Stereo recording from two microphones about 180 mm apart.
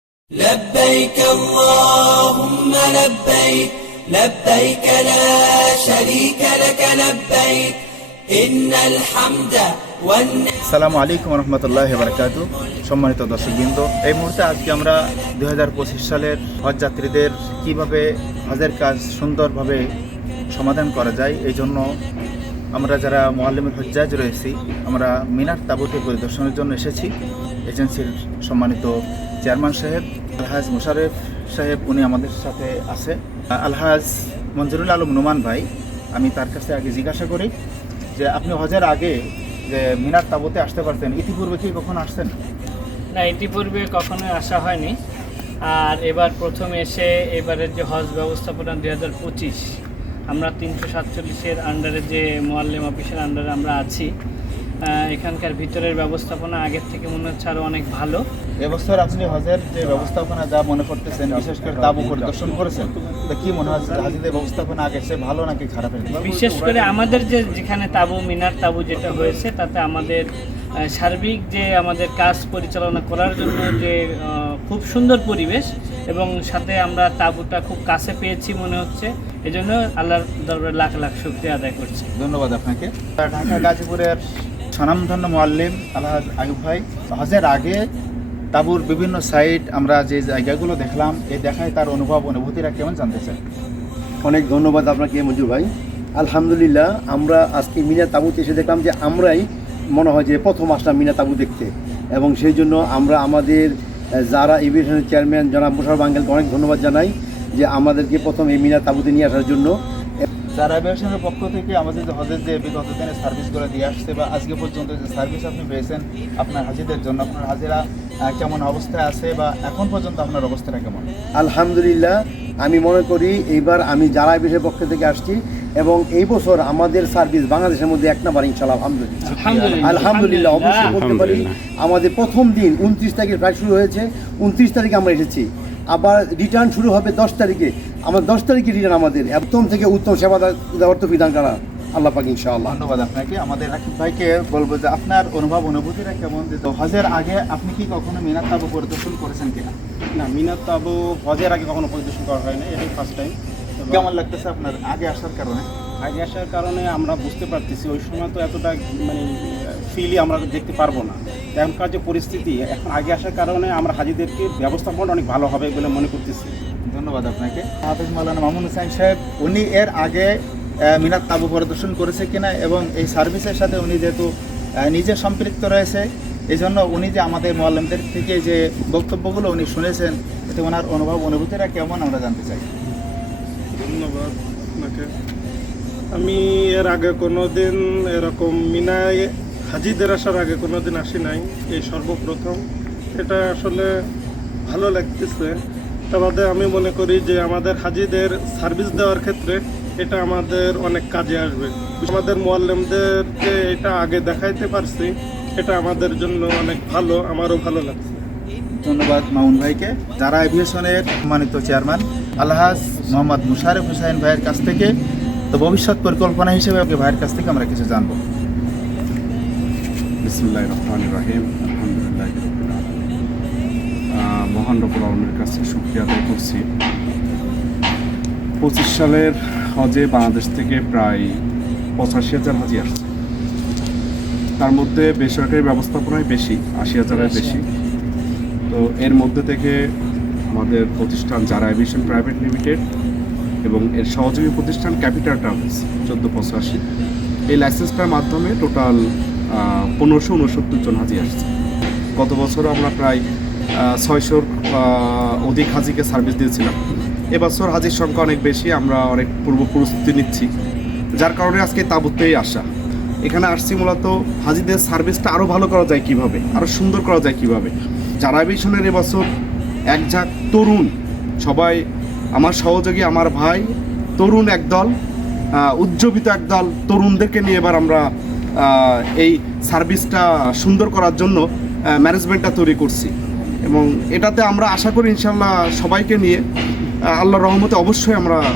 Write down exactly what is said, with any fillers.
لبيك اللهم لبيك لبيك لا شريك لك لبيك إن الحمد والنعمة। আসসালামু আলাইকুম ওয়া রাহমাতুল্লাহি ওয়া বারাকাতুহু। সম্মানিত দর্শকবৃন্দ, এই মুহূর্তে আজকে আমরা দুই হাজার পঁচিশ সালের হজ যাত্রীদের কীভাবে হজের কাজ সুন্দরভাবে সমাধান করা যায় এই জন্য আমরা যারা মুআল্লিমুল হুজ্জাজ রয়েছি আমরা মিনার তাঁবুটি পরিদর্শনের জন্য এসেছি। এজেন্সির সম্মানিত চেয়ারম্যান সাহেব আলহাজ মুশাররফ সাহেব উনি আমাদের সাথে আছে। আলহাজ মঞ্জুরুল আলম নোমান ভাই, আমি তার কাছে আগে জিজ্ঞাসা করি যে আপনি হজের আগে যে মিনার তাঁবুতে আসতে পারতেন, ইতিপূর্বে কি কখনো আসছেন? না, ইতিপূর্বে কখনোই আসা হয়নি। আর এবার প্রথম এসে এবারের যে হজ ব্যবস্থাপনা দুই হাজার পঁচিশ আমরা তিনশো সাতচল্লিশের আন্ডারে যে মুআল্লিম অফিসের আন্ডারে আমরা আছি, এখানকার ভিতরের ব্যবস্থাপনা আগের থেকে মনে হচ্ছে আরও অনেক ভালো। এবছর আপনি হজের যে ব্যবস্থাপনা যা মনে করতেছেন, বিশেষ করে তাঁবু পরিদর্শন করেছেন, তো কি মনে হচ্ছে হাজিদের ব্যবস্থাপনা আগের চেয়ে ভালো নাকি খারাপ? বিশেষ করে আমাদের যে যেখানে তাঁবু মিনার তাঁবু যেটা হয়েছে তাতে আমাদের সার্বিক যে আমাদের কাজ পরিচালনা করার জন্য যে খুব সুন্দর পরিবেশ এবং সাথে আমরা তাঁবুটা খুব কাছে পেয়েছি মনে হচ্ছে, এজন্য আল্লাহর দরবারে লাখ লাখ শুকরিয়া আদায় করছি। ধন্যবাদ আপনাকে। ঢাকা গাজীপুরের স্বনামধন্য মুআল্লিম আলহাজ আয়ুব ভাই, হজের আগে তাঁবুর বিভিন্ন সাইট আমরা যে জায়গাগুলো দেখলাম, এই দেখায় তার অনুভব অনুভূতিরা কেমন জানতে চাই। অনেক ধন্যবাদ আপনাকে মঞ্জুর ভাই। আলহামদুলিল্লাহ, আমরা আজকে মিনার তাঁবুতে এসে দেখলাম যে আমরাই মনে হয় যে প্রথম আসলাম মিনার তাঁবু দেখতে, এবং সেই জন্য আমরা আমাদের যারা এভিয়েশনের চেয়ারম্যান জনাব মুশাররফ আঙ্কেলকে অনেক ধন্যবাদ জানাই যে আমাদেরকে প্রথম এই মিনার তাঁবুতে নিয়ে আসার জন্য। যারা এভিয়েশনের পক্ষ থেকে আমাদের যে হজের যে বিগত দিনের সার্ভিসগুলো দিয়ে আসছে বা আজকে পর্যন্ত যে সার্ভিস আপনি পেয়েছেন আপনার হাজিদের জন্য, আপনার হাজিরা কেমন অবস্থায় আছে বা এখন পর্যন্ত আপনার অবস্থাটা কেমন? আলহামদুলিল্লাহ, আমি মনে করি এইবার আমি যারা এভিয়েশনের পক্ষ থেকে আসছি এবং এই বছর আমাদের সার্ভিস বাংলাদেশের মধ্যে এক নাম্বার ইনশাআল্লাহ। আলহামদুলিল্লাহ আলহামদুলিল্লাহ অবশ্যই বলতে পারি আমাদের প্রথম দিন উনত্রিশ তারিখে ফ্লাইট শুরু হয়েছে, উনত্রিশ তারিখে আমরা এসেছি, আবার রিটার্ন শুরু হবে দশ তারিখে, আমার দশ তারিখে রিটার্ন। আমাদের উত্তম থেকে উত্তম সেবা দেওয়ার তো বিধান করা আল্লাহ পাক ইনশাআল্লাহ। ধন্যবাদ আপনাকে। আমাদের রাকিব ভাইকে বলবো যে আপনার অনুভব অনুভূতিটা কেমন, যে হজের আগে আপনি কি কখনো মিনার তাঁবু পরিদর্শন করেছেন কিনা? না, মিনার তাঁবু হজের আগে কখনো পরিদর্শন করা হয়নি, এটাই ফার্স্ট টাইম। কেমন লাগতেছে আপনার আগে আসার কারণে? আগে আসার কারণে আমরা বুঝতে পারতেছি ওই সময় তো এতটা মানে ফিলই আমরা দেখতে পারবো না। এখনকার যে পরিস্থিতি, এখন আগে আসার কারণে আমরা হাজিদেরকে ব্যবস্থাপনা অনেক ভালো হবে বলে মনে করতেছি। ধন্যবাদ আপনাকে। হাফেজ মাওলানা মামুন হুসাইন সাহেব, উনি এর আগে মিনার তাঁবু পরিদর্শন করেছে কিনা এবং এই সার্ভিসের সাথে উনি যেহেতু নিজে সম্পৃক্ত রয়েছে এই জন্য উনি যে আমাদের মুআল্লিমদের থেকে যে বক্তব্যগুলো উনি শুনেছেন এতে ওনার অনুভব অনুভূতিটা কেমন আমরা জানতে চাই। ধন্যবাদ আপনাকে। আমি এর আগে কোনো দিন এরকম মিনায় হাজিদের আসার আগে কোনো দিন আসি নাই, এই সর্বপ্রথম। এটা আসলে ভালো লাগতেছে। তার আমি মনে করি যে আমাদের হাজিদের সার্ভিস দেওয়ার ক্ষেত্রে এটা আমাদের অনেক কাজে আসবে। আমাদের মুআল্লিমদেরকে এটা আগে দেখাইতে পারছি, এটা আমাদের জন্য অনেক ভালো, আমারও ভালো লাগছে। ধন্যবাদ মামুন ভাইকে। যারা এভিয়েশনের সম্মানিত চেয়ারম্যান আলহাজ মোহাম্মদ মুশাররফ হোসেন ভাইয়ের কাছ থেকে তো ভবিষ্যৎ পরিকল্পনা হিসেবে ভাইয়ের কাছ থেকে আমরা কিছু জানবো। বিসমিল্লাহির রহমানির রহিম। আলহামদুলিল্লাহি রাব্বিল আলামিন। মহান রব্বুল আলামিনের কাছে শুকরিয়া আদায় করছি। পঁচিশ সালের হজে বাংলাদেশ থেকে প্রায় পঁচাশি হাজার হাজি আসছে, তার মধ্যে বেসরকারি ব্যবস্থাপনায় বেশি, আশি হাজারের বেশি। তো এর মধ্যে থেকে আমাদের প্রতিষ্ঠান যারা এভিয়েশন প্রাইভেট লিমিটেড এবং এর সহযোগী প্রতিষ্ঠান ক্যাপিটাল ট্রাভেলস চোদ্দো পঁচাশি, এই লাইসেন্সটার মাধ্যমে টোটাল পনেরোশো উনসত্তর জন হাজি আসছে। গত বছর আমরা প্রায় ছয়শোর অধিক হাজিকে সার্ভিস দিয়েছিলাম। এবছর হাজির সংখ্যা অনেক বেশি, আমরা অনেক পূর্ব প্রস্তুতি নিচ্ছি, যার কারণে আজকে তাঁবুতেই আসা। এখানে আসছি মূলত হাজিদের সার্ভিসটা আরও ভালো করা যায় কীভাবে, আরও সুন্দর করা যায় কীভাবে। যারা এভিয়েশনের এবছর এক ঝাঁক তরুণ, সবাই আমার সহযোগী, আমার ভাই, তরুণ একদল, উজ্জীবিত একদল তরুণদেরকে নিয়ে এবার আমরা এই সার্ভিসটা সুন্দর করার জন্য ম্যানেজমেন্টটা তৈরি করছি এবং এটাতে আমরা আশা করি ইনশাআল্লাহ সবাইকে নিয়ে আল্লাহর রহমতে অবশ্যই আমরা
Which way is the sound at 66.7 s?
Centre (ahead or behind).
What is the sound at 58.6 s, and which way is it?
Speech, centre (ahead or behind).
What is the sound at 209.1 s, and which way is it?
A man's voice, 10° right (ahead or behind).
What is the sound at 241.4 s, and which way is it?
Speech, 5° left (ahead or behind).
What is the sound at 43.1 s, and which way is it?
Speech, 5° left (ahead or behind).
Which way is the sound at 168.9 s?
5° right (ahead or behind).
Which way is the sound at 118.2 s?
Centre (ahead or behind).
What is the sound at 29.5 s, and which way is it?
Speech, 10° right (ahead or behind).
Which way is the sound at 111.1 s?
Centre (ahead or behind).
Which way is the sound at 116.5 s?
Centre (ahead or behind).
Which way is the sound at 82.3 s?
Centre (ahead or behind).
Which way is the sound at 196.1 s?
5° right (ahead or behind).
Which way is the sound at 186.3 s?
5° right (ahead or behind).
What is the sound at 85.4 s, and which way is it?
Speech, 5° right (ahead or behind).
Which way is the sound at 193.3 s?
5° right (ahead or behind).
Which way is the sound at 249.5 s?
5° left (ahead or behind).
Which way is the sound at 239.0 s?
5° left (ahead or behind).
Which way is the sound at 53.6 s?
15° left (ahead or behind).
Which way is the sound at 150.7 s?
Centre (ahead or behind).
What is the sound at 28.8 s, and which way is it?
Speech, centre (ahead or behind).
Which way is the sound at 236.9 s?
5° left (ahead or behind).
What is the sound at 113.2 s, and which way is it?
Speech, centre (ahead or behind).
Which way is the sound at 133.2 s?
10° left (ahead or behind).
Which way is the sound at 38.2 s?
15° right (ahead or behind).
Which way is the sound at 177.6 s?
5° right (ahead or behind).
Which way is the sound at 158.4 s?
Centre (ahead or behind).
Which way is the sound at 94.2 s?
10° left (ahead or behind).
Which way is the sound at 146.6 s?
10° right (ahead or behind).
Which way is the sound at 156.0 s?
Centre (ahead or behind).